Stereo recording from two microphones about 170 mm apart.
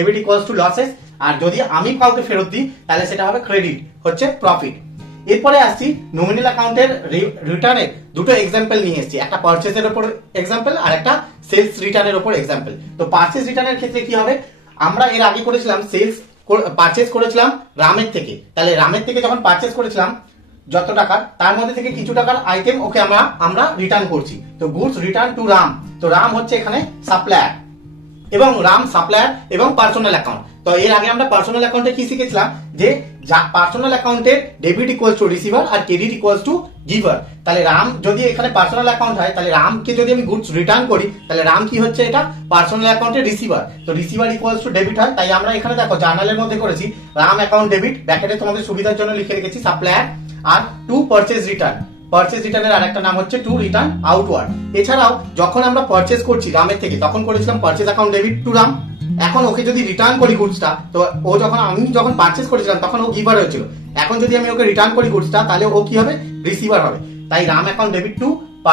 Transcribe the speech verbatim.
Debit equals to losses, আর যদি আমি কাউকে ফেরত দিই তাহলে সেটা হবে ক্রেডিট, হচ্ছে প্রফিট। এরপরে আসছি নমিনাল অ্যাকাউন্টের রিটার্নে দুটো এক্সাম্পল নিয়ে এসেছি, একটা পারচেজের উপর এক্সাম্পল আর একটা সেলস রিটার্নের উপর এক্সাম্পল। তো পারচেজ রিটার্নের ক্ষেত্রে কি হবে, আমরা এর আগে করেছিলাম সেলস পারচেজ করেছিলাম রামের থেকে, তাহলে রামের থেকে যখন পারচেজ করেছিলাম যত টাকা, তার মধ্যে থেকে কিছু টাকার আইটেম ওকে আমরা আমরা রিটার্ন করছি। তো গুডস রিটার্ন টু রাম, তো রাম হচ্ছে এখানে সাপ্লায়ার এবং রাম সাপ্লায়ার এবং পার্সোনাল অ্যাকাউন্ট। তো এর আগে আমরা পার্সোনাল অ্যাকাউন্টে কি শিখেছিলাম যে পার্সোনাল অ্যাকাউন্টে debit equals to receiver R credit equals to giver. তাহলে রাম যদি এখানে পার্সোনাল অ্যাকাউন্ট হয় তাহলে রামকে যদি আমি গুডস রিটার্ন করি তাহলে রাম কি হচ্ছে, এটা পার্সোনাল অ্যাকাউন্টের রিসিভার। তো রিসিভার ইকুয়ালস টু ডেবিট হয়, তাই আমরা এখানে দেখো জার্নালের মধ্যে করেছি রাম অ্যাকাউন্ট ডেবিট, ব্র্যাকেটে তোমাদের সুবিধার জন্য লিখে রেখেছি সাপ্লায়ার, আর টু পারচেজ রিটার্ন। পারচেজ রিটার্নের আরেকটা নাম হচ্ছে টু রিটার্ন আউটওয়ার্ড। এছাড়াও যখন আমরা পারচেজ করছি রামের থেকে তখন করেছিলাম purchase account debit two Ram. এখন ওকে যদি রিটার্ন করি গুডসটা, তো ও যখন আমি যখন পারচেজ করেছিলাম তখন ও গিভার হয়েছিল, এখন যদি আমি ওকে রিটার্ন করি গুডসটা তাহলে ও কি হবে, রিসিভার হবে। তাই রাম অ্যাকাউন্ট ডেবিট টু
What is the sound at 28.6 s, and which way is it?
Speech, 35° right (ahead or behind).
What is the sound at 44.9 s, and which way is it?
Speech, 25° right (ahead or behind).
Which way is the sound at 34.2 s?
30° right (ahead or behind).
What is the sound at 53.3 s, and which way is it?
Speech, 30° right (ahead or behind).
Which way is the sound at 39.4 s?
35° right (ahead or behind).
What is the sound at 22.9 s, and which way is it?
Speech, 35° right (ahead or behind).